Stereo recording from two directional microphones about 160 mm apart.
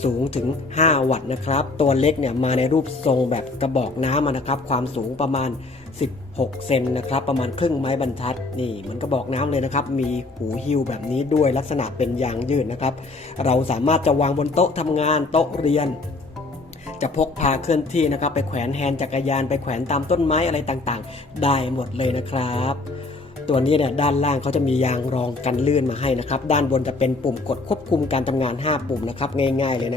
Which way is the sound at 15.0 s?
40° left (ahead or behind).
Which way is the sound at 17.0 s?
45° left (ahead or behind).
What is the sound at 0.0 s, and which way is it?
Speech, 40° left (ahead or behind).